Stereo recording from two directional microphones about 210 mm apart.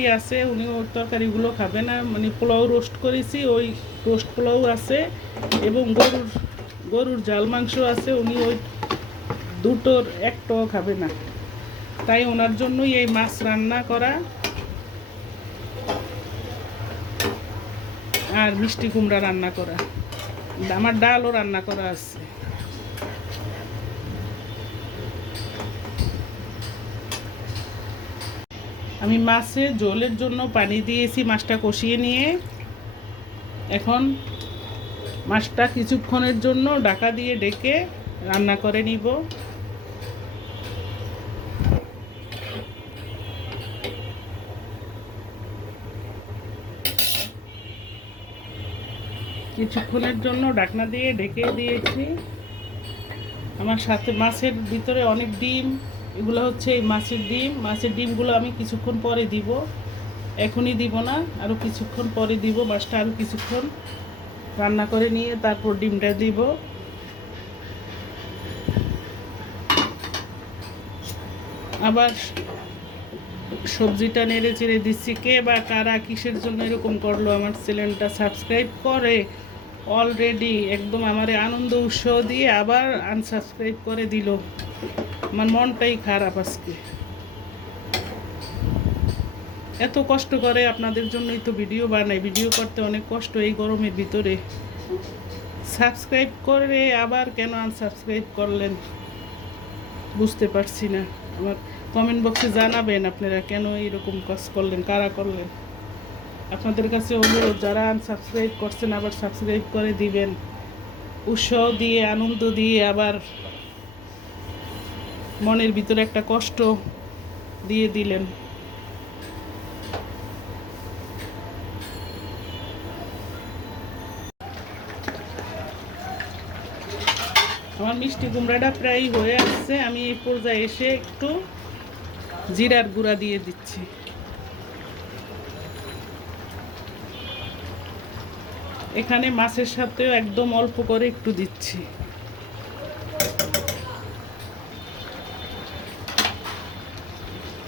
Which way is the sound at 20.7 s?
45° left (ahead or behind).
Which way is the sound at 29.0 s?
20° left (ahead or behind).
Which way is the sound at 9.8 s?
25° left (ahead or behind).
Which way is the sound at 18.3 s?
45° left (ahead or behind).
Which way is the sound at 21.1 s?
45° left (ahead or behind).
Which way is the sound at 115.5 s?
45° left (ahead or behind).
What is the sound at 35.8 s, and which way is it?
Speech, 20° left (ahead or behind).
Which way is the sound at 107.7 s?
15° left (ahead or behind).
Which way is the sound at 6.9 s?
30° left (ahead or behind).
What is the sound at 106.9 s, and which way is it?
Speech, 35° left (ahead or behind).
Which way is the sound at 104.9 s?
35° left (ahead or behind).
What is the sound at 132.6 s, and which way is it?
Speech, 40° left (ahead or behind).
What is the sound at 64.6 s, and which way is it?
Speech, 20° left (ahead or behind).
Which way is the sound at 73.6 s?
45° left (ahead or behind).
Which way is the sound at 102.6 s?
50° left (ahead or behind).